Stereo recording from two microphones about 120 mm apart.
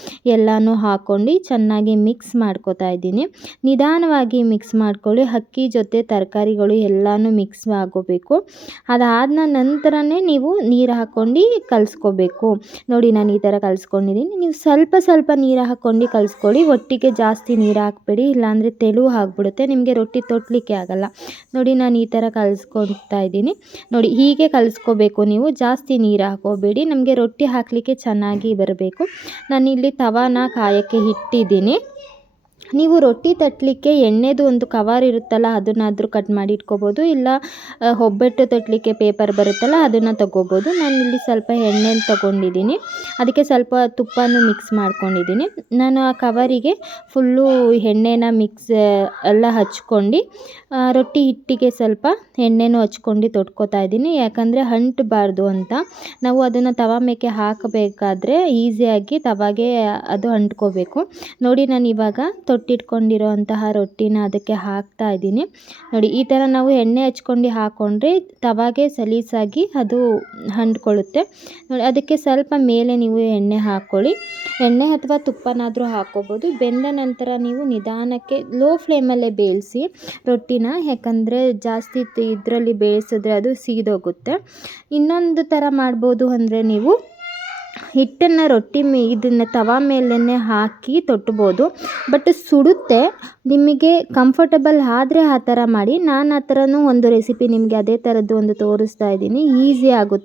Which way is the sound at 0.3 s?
10° right (ahead or behind).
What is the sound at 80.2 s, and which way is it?
A child's voice, 20° right (ahead or behind).